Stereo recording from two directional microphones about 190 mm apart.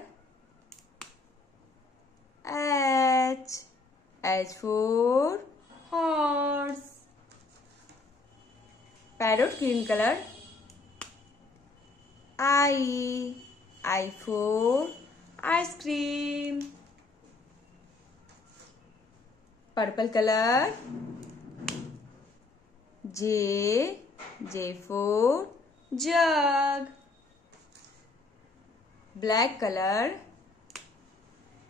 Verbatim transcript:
H. H for horse. Parrot green color. I. I for ice cream. Purple color. J. J for jug. Black color.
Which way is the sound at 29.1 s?
20° left (ahead or behind).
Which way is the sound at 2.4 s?
15° left (ahead or behind).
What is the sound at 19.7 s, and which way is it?
A woman's voice, 20° left (ahead or behind).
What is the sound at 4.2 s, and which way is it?
A woman's voice, 15° left (ahead or behind).